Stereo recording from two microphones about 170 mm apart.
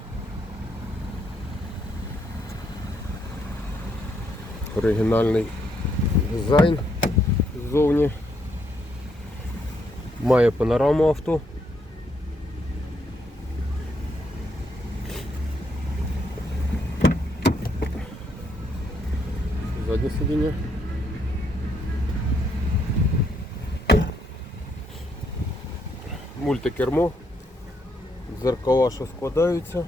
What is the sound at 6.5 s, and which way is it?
Speech, 30° left (ahead or behind).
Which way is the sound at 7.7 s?
15° left (ahead or behind).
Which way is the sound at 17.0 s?
80° left.